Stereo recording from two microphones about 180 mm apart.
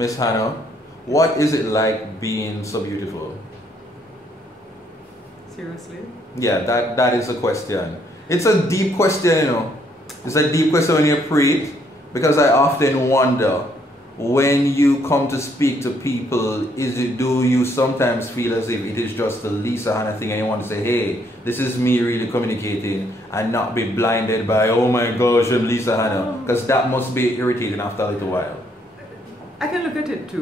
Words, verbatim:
Miss Hannah, what is it like being so beautiful? Seriously? Yeah, that, that is a question. It's a deep question, you know. It's a deep question when you preach, because I often wonder, when you come to speak to people, is it, do you sometimes feel as if it is just the Lisa Hannah thing and you want to say, hey, this is me really communicating, and not be blinded by, oh my gosh, I'm Lisa Hannah, because that must be irritating after a little while. I can look at it too.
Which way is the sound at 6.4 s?
15° left (ahead or behind).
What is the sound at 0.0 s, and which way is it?
A man's voice, 20° left (ahead or behind).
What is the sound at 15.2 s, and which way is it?
A man's voice, 15° left (ahead or behind).